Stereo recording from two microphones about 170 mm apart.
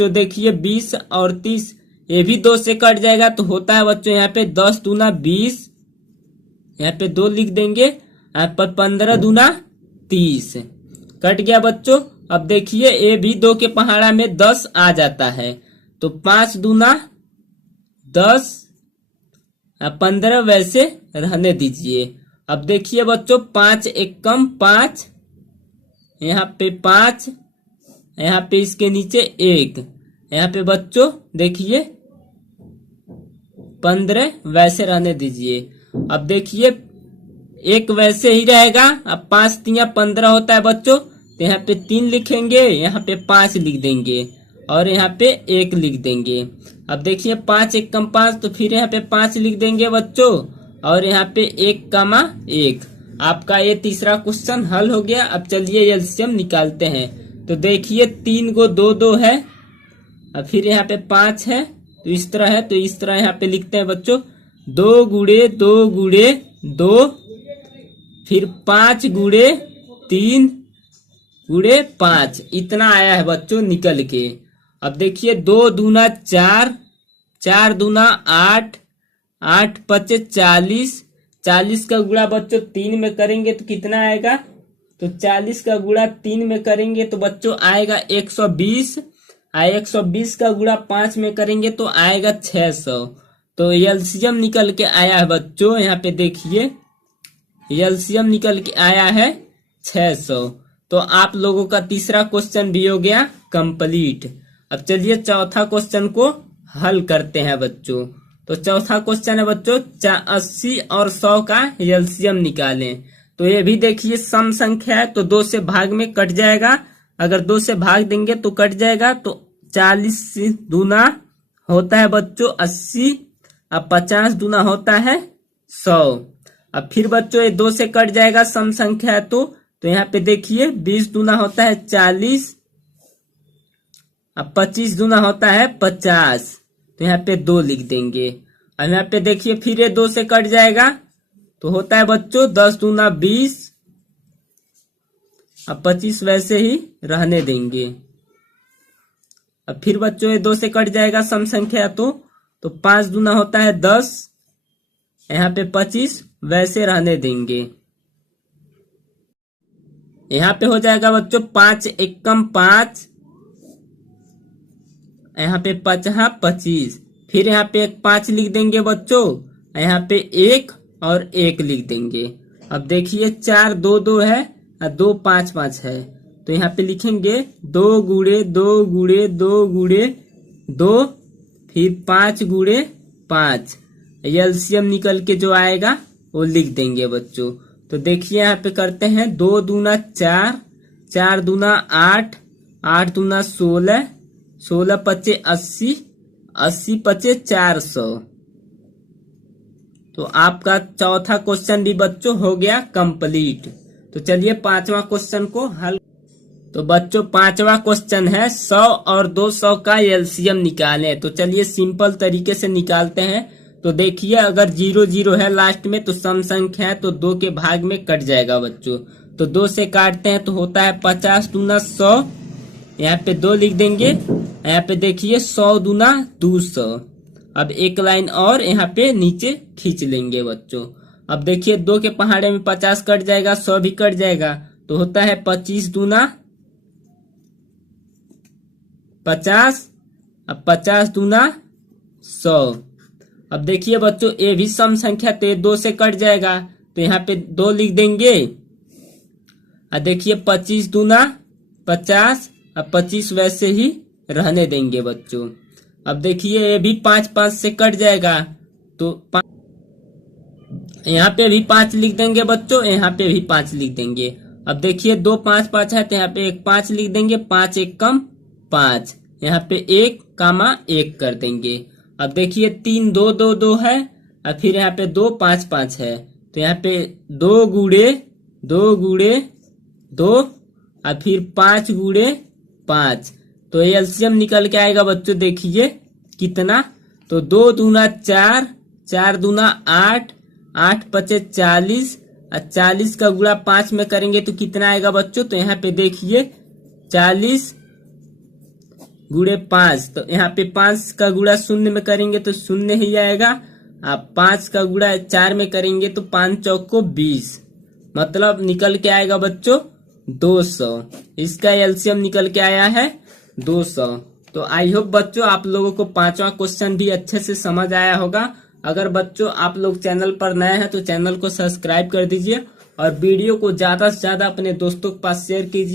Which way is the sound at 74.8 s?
30° left (ahead or behind).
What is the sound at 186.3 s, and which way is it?
Speech, 15° left (ahead or behind).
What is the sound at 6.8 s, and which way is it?
Speech, 35° left (ahead or behind).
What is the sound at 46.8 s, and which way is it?
Speech, 25° left (ahead or behind).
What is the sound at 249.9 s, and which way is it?
Speech, 25° left (ahead or behind).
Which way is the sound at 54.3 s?
15° left (ahead or behind).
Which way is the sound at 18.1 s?
35° left (ahead or behind).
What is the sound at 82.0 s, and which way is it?
Speech, 40° left (ahead or behind).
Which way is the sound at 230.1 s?
20° left (ahead or behind).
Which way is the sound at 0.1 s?
25° left (ahead or behind).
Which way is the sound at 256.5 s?
30° left (ahead or behind).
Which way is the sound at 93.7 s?
25° left (ahead or behind).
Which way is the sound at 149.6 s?
15° left (ahead or behind).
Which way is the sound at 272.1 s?
35° left (ahead or behind).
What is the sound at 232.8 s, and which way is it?
Speech, 20° left (ahead or behind).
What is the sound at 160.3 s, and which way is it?
Speech, 20° left (ahead or behind).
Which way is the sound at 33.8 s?
30° left (ahead or behind).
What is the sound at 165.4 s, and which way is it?
Speech, 15° left (ahead or behind).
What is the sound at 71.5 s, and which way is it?
Speech, 30° left (ahead or behind).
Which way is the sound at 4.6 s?
30° left (ahead or behind).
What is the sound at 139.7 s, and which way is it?
Speech, 15° left (ahead or behind).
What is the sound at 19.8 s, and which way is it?
Speech, 30° left (ahead or behind).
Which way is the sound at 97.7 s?
25° left (ahead or behind).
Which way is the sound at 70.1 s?
30° left (ahead or behind).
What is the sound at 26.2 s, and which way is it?
Speech, 35° left (ahead or behind).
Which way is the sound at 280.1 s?
25° left (ahead or behind).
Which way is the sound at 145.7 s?
15° left (ahead or behind).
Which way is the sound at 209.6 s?
10° left (ahead or behind).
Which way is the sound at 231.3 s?
30° left (ahead or behind).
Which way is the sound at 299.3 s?
20° left (ahead or behind).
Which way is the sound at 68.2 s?
30° left (ahead or behind).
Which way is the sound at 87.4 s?
25° left (ahead or behind).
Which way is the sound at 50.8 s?
25° left (ahead or behind).